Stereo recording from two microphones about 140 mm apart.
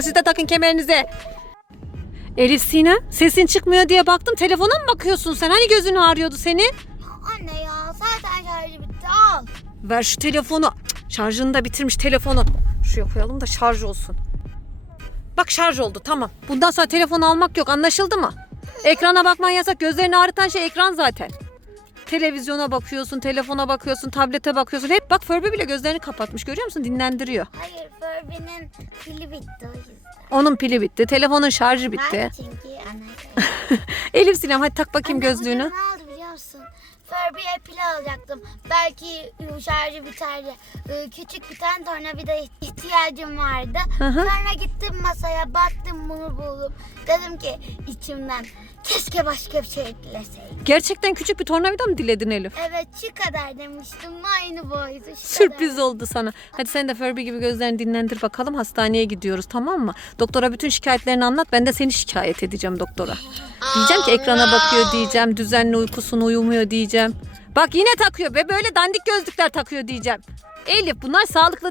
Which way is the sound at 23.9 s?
5° right (ahead or behind).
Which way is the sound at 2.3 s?
10° right (ahead or behind).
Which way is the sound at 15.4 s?
5° right (ahead or behind).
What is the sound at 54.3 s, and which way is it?
Speech, 15° right (ahead or behind).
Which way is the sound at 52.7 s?
15° right (ahead or behind).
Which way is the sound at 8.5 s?
90° right.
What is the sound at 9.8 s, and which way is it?
Speech, centre (ahead or behind).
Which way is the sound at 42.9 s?
10° right (ahead or behind).